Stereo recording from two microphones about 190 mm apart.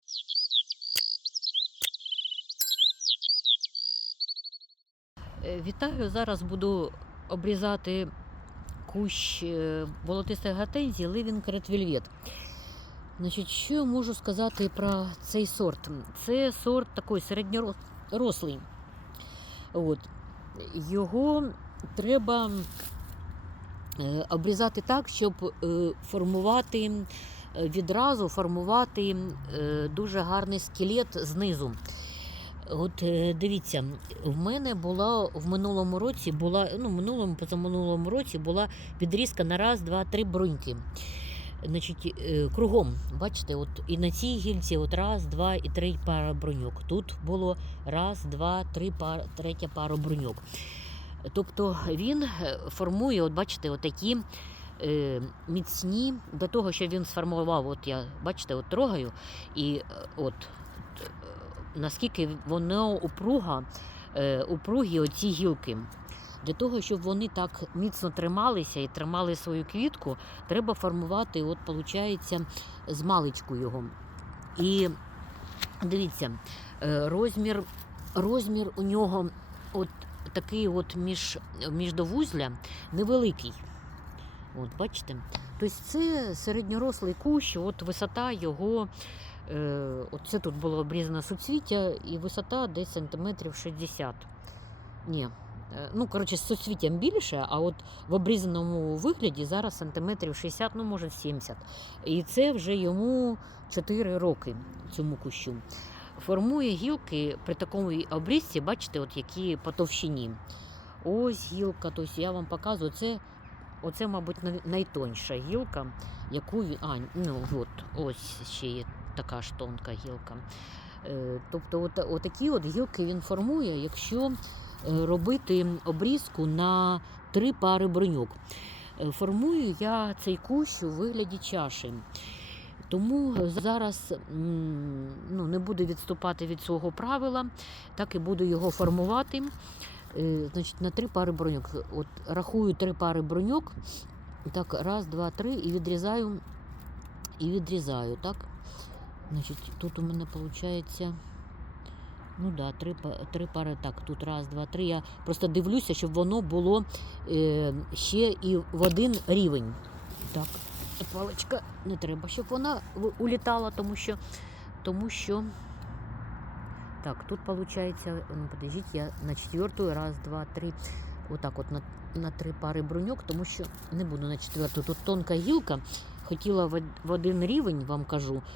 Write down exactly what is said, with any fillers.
Вітаю! Зараз буду обрізати кущ болотистих гортензій Living Red Velvet. Значить, що я можу сказати про цей сорт? Це сорт такий середньорослий. От. Його треба обрізати так, щоб формувати відразу формувати дуже гарний скелет знизу. От дивіться, в мене була в минулому році була, ну, в минулому, позаминулому році була підрізка на раз, два, три бруньки. Значить, кругом, бачите, от і на цій гільці от раз, два і три пара бруньок. Тут було раз, два, три пара, третя пара бруньок. Тобто він формує, от бачите, отакі е, міцні, до того, що він сформував, от я, бачите, от трогаю, і от наскільки воно упруга, е, упругі оці гілки. Для того, щоб вони так міцно трималися і тримали свою квітку, треба формувати, от, виходить, з маличку його. І дивіться, розмір, розмір у нього от такий от між, міждовузля невеликий. От, бачите? Тобто це середньорослий кущ, от висота його, е, от це тут було обрізано суцвіття, і висота десь сантиметрів шістдесят. Ні. Ну, коротше, з суцвіттям більше, а от в обрізаному вигляді зараз сантиметрів шістдесят, ну, може, сімдесят. І це вже йому чотири роки, цьому кущу. Формує гілки при такому обрізці, бачите, от які по товщині. Ось гілка, тобто я вам показую, це, оце, мабуть, найтоньша гілка, яку, а, ну, от, ось ще є така ж тонка гілка. Тобто, от, отакі от гілки він формує, якщо робити обрізку на три пари бруньок. Формую я цей кущ у вигляді чаші. Тому зараз ну, не буду відступати від свого правила, так і буду його формувати. Значить, на три пари бруньок. От рахую три пари бруньок. Так, раз, два, три і відрізаю. І відрізаю, так? Значить, тут у мене виходить, ну да, три, три пари, так, тут раз, два, три. Я просто дивлюся, щоб воно було е, ще і в один рівень. Так, паличка не треба, щоб вона улітала, тому що, тому що, так, тут виходить, ну, подождіть, я на четвертую, раз, два, три, отак от на, на три пари бруньок, тому що не буду на четверту, тут тонка гілка, хотіла в один рівень, вам кажу,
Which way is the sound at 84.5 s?
35° right (ahead or behind).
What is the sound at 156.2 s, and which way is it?
Speech, 30° right (ahead or behind).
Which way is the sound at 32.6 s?
25° right (ahead or behind).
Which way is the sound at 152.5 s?
35° right (ahead or behind).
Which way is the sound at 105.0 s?
35° right (ahead or behind).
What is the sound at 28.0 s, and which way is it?
Speech, 15° right (ahead or behind).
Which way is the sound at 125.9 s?
20° right (ahead or behind).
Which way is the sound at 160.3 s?
35° right (ahead or behind).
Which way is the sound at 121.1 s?
15° right (ahead or behind).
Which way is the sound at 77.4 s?
5° right (ahead or behind).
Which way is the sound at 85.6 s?
15° right (ahead or behind).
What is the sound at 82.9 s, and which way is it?
Speech, 25° right (ahead or behind).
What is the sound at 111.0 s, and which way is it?
Speech, 15° right (ahead or behind).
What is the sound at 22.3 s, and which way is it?
Speech, 25° right (ahead or behind).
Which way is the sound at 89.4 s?
10° right (ahead or behind).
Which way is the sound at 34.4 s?
25° right (ahead or behind).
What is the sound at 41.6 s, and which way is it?
Speech, 35° right (ahead or behind).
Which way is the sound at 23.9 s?
25° right (ahead or behind).